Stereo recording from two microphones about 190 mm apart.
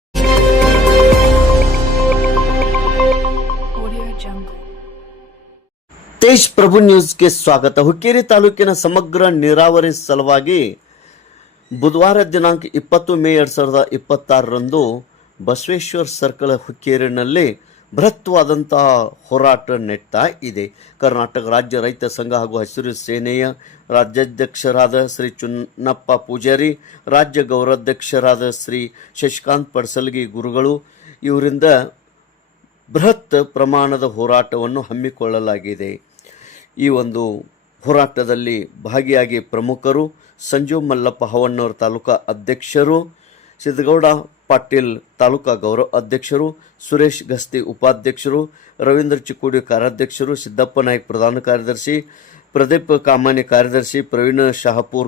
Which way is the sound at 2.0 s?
Centre (ahead or behind).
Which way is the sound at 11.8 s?
35° left (ahead or behind).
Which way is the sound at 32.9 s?
40° left (ahead or behind).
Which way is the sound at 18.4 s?
40° left (ahead or behind).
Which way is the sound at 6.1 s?
30° left (ahead or behind).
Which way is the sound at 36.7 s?
40° left (ahead or behind).